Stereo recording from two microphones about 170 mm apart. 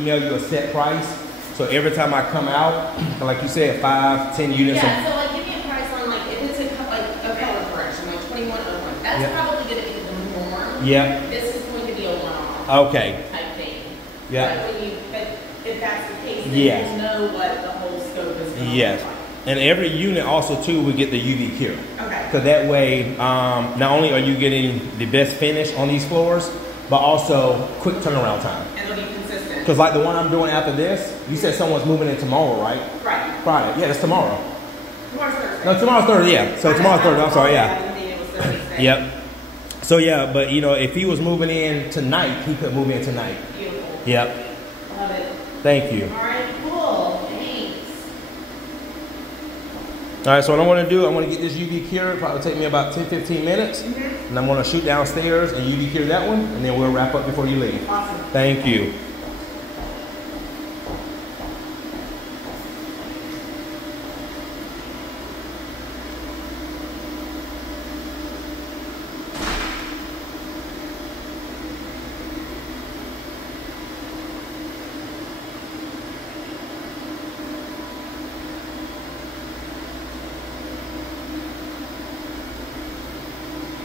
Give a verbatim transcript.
email you a set price. So every time I come out, like you said, five, ten units. Yeah, so like give me a price on like if it's a like a color correction, like twenty-one oh one. That's yep. probably going to be the norm. Yeah. This is going to be a one-off. Okay. Type thing. Yeah. But when you, but if that's the case, then yes. you'll know what the whole scope is going to yes. look like. And every unit also too will get the U V cure. Okay. So that way, um, not only are you getting the best finish on these floors, but also quick turnaround time. And it'll be consistent. Because like the one I'm doing after this, you said someone's moving in tomorrow, right? Right. Friday. Yeah, that's tomorrow. Tomorrow's Thursday. No, tomorrow's Thursday, yeah. So tomorrow's Thursday, I'm sorry, yeah. Yep. So yeah, but you know, if he was moving in tonight, he could move in tonight. Beautiful. Yep. Love it. Thank you. All right, cool. Thanks. All right, so what I want to do, I want to get this U V cured. Probably take me about ten, fifteen minutes. Mm-hmm. And I'm going to shoot downstairs and U V cure that one, and then we'll wrap up before you leave. Awesome. Thank you.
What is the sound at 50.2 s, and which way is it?
A man's voice, 5° left (ahead or behind).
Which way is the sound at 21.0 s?
10° left (ahead or behind).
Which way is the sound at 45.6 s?
10° left (ahead or behind).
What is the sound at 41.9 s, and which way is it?
Speech, 15° left (ahead or behind).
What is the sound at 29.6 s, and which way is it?
Speech, 10° left (ahead or behind).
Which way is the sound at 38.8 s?
10° left (ahead or behind).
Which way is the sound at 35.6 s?
10° left (ahead or behind).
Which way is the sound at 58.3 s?
10° left (ahead or behind).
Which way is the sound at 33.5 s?
20° left (ahead or behind).